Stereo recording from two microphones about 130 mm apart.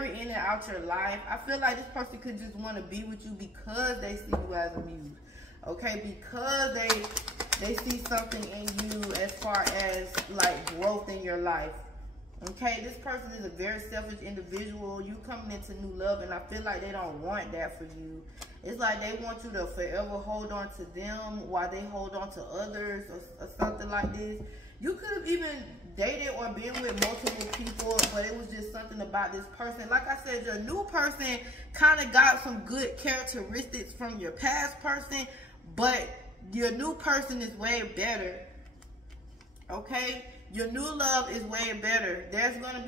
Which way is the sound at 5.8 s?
25° right (ahead or behind).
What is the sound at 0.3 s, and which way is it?
A woman's voice, 15° right (ahead or behind).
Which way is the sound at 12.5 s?
20° right (ahead or behind).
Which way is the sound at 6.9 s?
5° right (ahead or behind).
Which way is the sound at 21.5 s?
20° right (ahead or behind).